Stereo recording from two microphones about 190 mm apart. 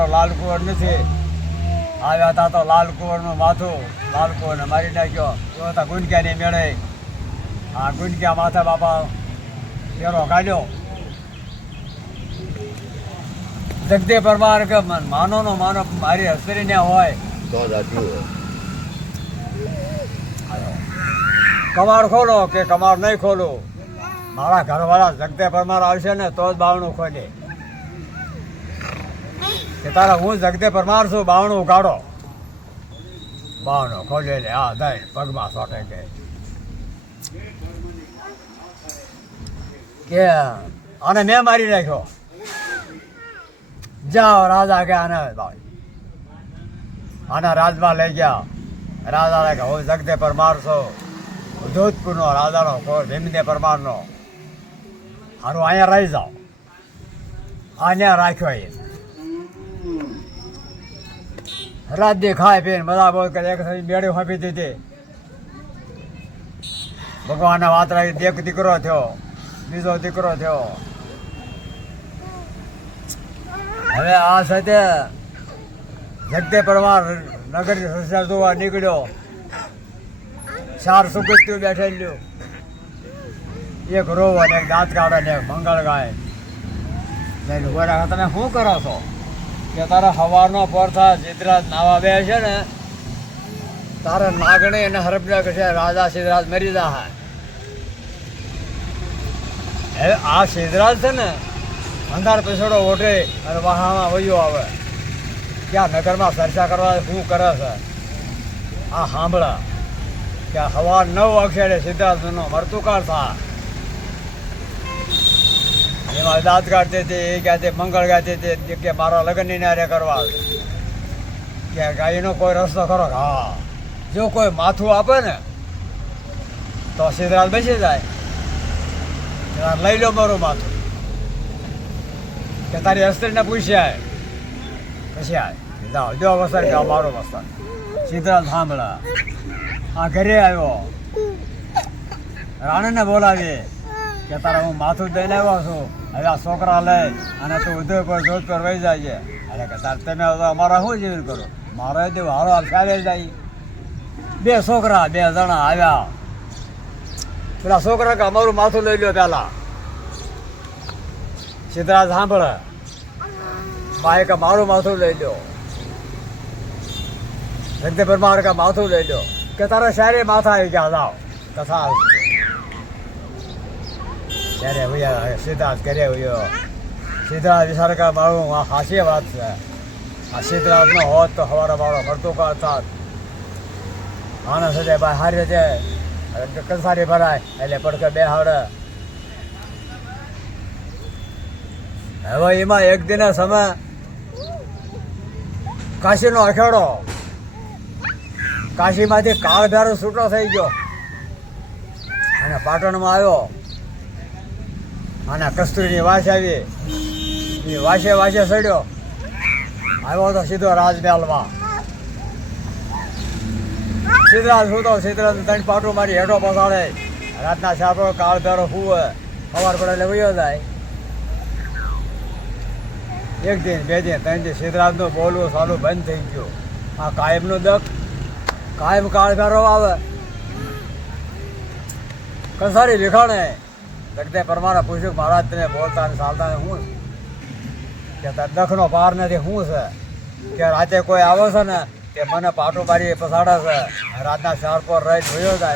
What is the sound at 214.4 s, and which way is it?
Speech, 15° right (ahead or behind).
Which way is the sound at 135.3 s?
5° left (ahead or behind).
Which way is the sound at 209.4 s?
55° left (ahead or behind).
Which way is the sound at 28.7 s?
60° left (ahead or behind).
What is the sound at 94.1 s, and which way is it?
Speech, 5° left (ahead or behind).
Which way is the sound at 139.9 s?
10° right (ahead or behind).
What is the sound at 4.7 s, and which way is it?
Speech, 10° right (ahead or behind).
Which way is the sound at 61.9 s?
5° right (ahead or behind).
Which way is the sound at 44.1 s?
10° right (ahead or behind).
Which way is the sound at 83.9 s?
10° right (ahead or behind).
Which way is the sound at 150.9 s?
15° left (ahead or behind).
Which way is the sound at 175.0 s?
15° right (ahead or behind).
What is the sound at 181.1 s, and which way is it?
Speech, 15° right (ahead or behind).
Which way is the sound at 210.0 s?
15° right (ahead or behind).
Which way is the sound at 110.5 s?
5° right (ahead or behind).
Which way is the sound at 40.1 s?
5° right (ahead or behind).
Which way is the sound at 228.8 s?
Centre (ahead or behind).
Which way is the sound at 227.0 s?
10° right (ahead or behind).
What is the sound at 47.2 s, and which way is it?
A man's voice, 10° right (ahead or behind).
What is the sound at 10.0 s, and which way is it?
Speech, 10° right (ahead or behind).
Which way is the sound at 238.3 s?
15° right (ahead or behind).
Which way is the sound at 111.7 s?
5° right (ahead or behind).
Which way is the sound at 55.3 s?
10° right (ahead or behind).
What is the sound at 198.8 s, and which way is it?
Speech, 15° right (ahead or behind).